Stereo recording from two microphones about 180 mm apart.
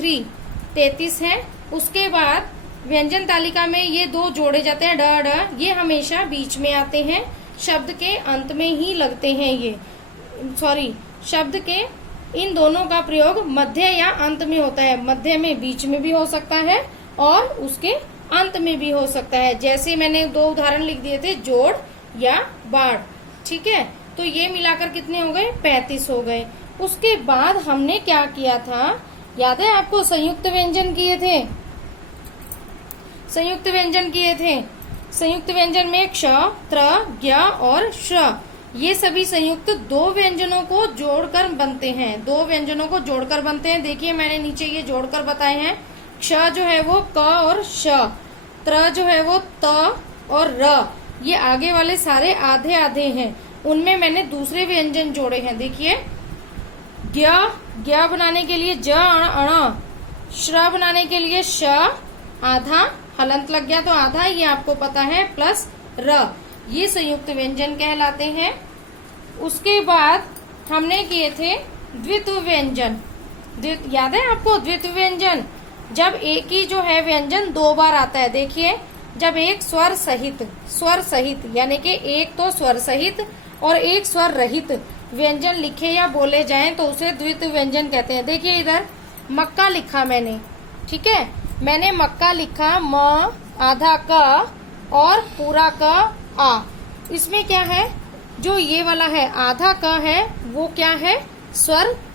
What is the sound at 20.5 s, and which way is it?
A woman's voice, 45° left (ahead or behind).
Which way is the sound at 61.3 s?
40° left (ahead or behind).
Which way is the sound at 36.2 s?
40° left (ahead or behind).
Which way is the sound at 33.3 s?
35° left (ahead or behind).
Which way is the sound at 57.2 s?
40° left (ahead or behind).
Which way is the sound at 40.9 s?
45° left (ahead or behind).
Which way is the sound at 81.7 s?
30° left (ahead or behind).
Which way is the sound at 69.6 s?
25° left (ahead or behind).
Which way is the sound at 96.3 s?
25° left (ahead or behind).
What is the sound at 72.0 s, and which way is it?
A woman's voice, 35° left (ahead or behind).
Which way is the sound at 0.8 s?
40° left (ahead or behind).